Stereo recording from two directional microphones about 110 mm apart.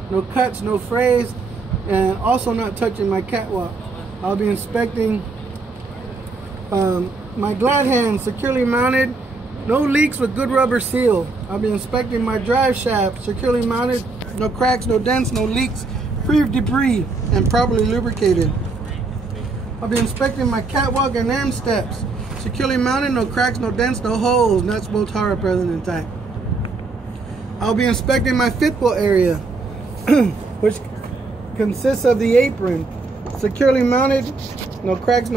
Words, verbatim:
no cuts, no frays, and also not touching my catwalk. I'll be inspecting um, my glad hand securely mounted, no leaks with good rubber seal. I'll be inspecting my drive shaft securely mounted, no cracks, no dents, no leaks, free of debris, and properly lubricated. I'll be inspecting my catwalk and end steps, securely mounted, no cracks, no dents, no holes, nuts, bolts, hard, present intact. I'll be inspecting my fifth wheel area, which consists of the apron, securely mounted, no cracks, no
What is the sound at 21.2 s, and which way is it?
Speech, 5° left (ahead or behind).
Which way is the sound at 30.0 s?
10° left (ahead or behind).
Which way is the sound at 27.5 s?
5° left (ahead or behind).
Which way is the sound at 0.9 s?
15° right (ahead or behind).